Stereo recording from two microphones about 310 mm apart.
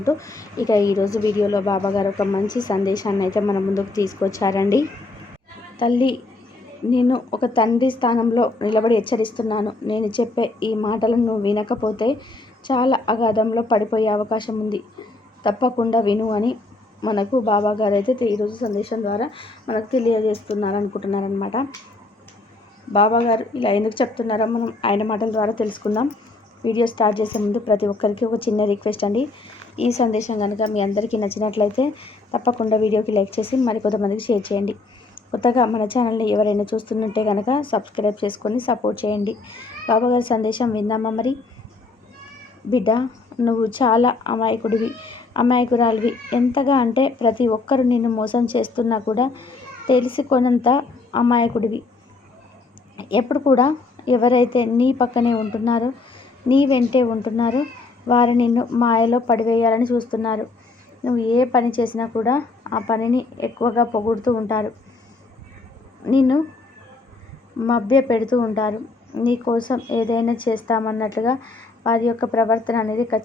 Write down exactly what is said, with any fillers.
ఇక ఈరోజు వీడియోలో బాబాగారు ఒక మంచి సందేశాన్ని అయితే మన ముందుకు తీసుకొచ్చారండి. తల్లి, నేను ఒక తండ్రి స్థానంలో నిలబడి హెచ్చరిస్తున్నాను. నేను చెప్పే ఈ మాటలను నువ్వు వినకపోతే చాలా అగాధంలో పడిపోయే అవకాశం ఉంది. తప్పకుండా విను అని మనకు బాబాగారు అయితే ఈరోజు సందేశం ద్వారా మనకు తెలియజేస్తున్నారు అనుకుంటున్నారనమాట. బాబాగారు ఇలా ఎందుకు చెప్తున్నారో మనం ఆయన మాటల ద్వారా తెలుసుకుందాం. వీడియో స్టార్ట్ చేసే ముందు ప్రతి ఒక్కరికి ఒక చిన్న రిక్వెస్ట్ అండి. ఈ సందేశం కనుక మీ అందరికీ నచ్చినట్లయితే తప్పకుండా వీడియోకి లైక్ చేసి మరికొంతమందికి షేర్ చేయండి. కొత్తగా మన ఛానల్ని ఎవరైనా చూస్తుంటే కనుక సబ్స్క్రైబ్ చేసుకొని సపోర్ట్ చేయండి. బాబాగారి సందేశం విందామా మరి? బిడ్డ, నువ్వు చాలా అమాయకుడివి, అమాయకురాలివి. ఎంతగా అంటే ప్రతి ఒక్కరు నిన్ను మోసం చేస్తున్నా కూడా తెలుసుకొనంత అమాయకుడివి. ఎప్పుడు కూడా ఎవరైతే నీ పక్కనే ఉంటున్నారో, నీ వెంటే ఉంటున్నారో వారు నిన్ను మాయలో పడివేయాలని చూస్తున్నారు. నువ్వు ఏ పని చేసినా కూడా ఆ పనిని ఎక్కువగా పొగుడుతూ ఉంటారు, నిన్ను మభ్య పెడుతూ ఉంటారు. నీ కోసం ఏదైనా చేస్తామన్నట్లుగా వారి యొక్క ప్రవర్తన అనేది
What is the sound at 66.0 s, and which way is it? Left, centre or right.
A woman's voice, centre.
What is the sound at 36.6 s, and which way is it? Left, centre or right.
Speech, centre.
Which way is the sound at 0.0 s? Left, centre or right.
Centre.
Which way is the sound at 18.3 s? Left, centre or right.
Centre.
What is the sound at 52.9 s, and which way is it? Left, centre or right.
Speech, centre.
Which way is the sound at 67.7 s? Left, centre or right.
Centre.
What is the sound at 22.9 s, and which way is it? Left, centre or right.
A woman's voice, centre.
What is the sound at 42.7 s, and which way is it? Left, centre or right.
Speech, centre.